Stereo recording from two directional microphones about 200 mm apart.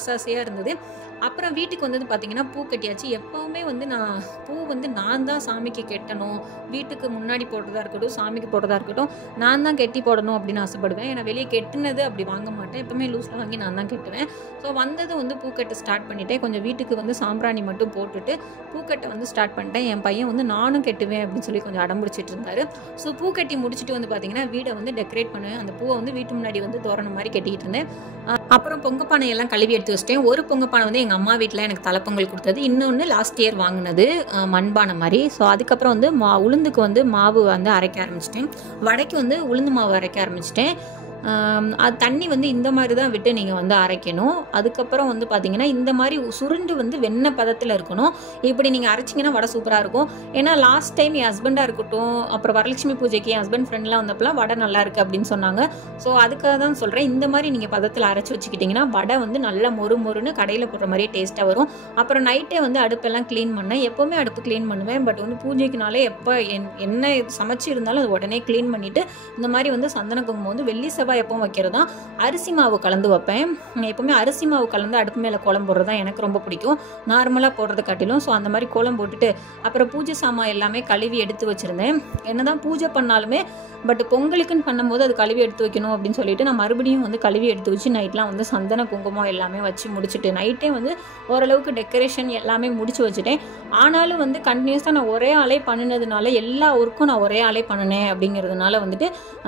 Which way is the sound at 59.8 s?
35° right (ahead or behind).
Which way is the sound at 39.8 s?
40° right (ahead or behind).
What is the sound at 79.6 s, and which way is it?
A woman's voice, 35° right (ahead or behind).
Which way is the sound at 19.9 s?
45° right (ahead or behind).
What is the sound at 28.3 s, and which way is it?
A woman's voice, 50° right (ahead or behind).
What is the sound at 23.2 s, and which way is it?
A woman's voice, 40° right (ahead or behind).